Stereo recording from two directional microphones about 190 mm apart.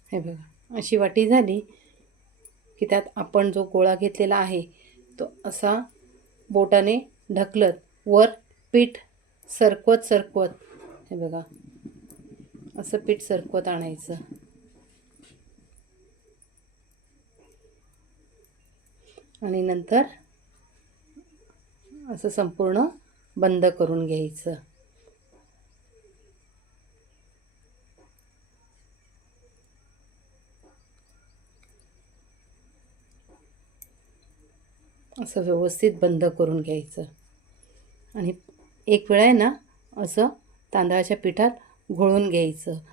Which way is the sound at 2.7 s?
50° right (ahead or behind).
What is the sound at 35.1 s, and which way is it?
A woman's voice, 50° right (ahead or behind).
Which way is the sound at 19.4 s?
45° right (ahead or behind).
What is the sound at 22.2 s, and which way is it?
A woman's voice, 45° right (ahead or behind).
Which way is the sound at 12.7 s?
45° right (ahead or behind).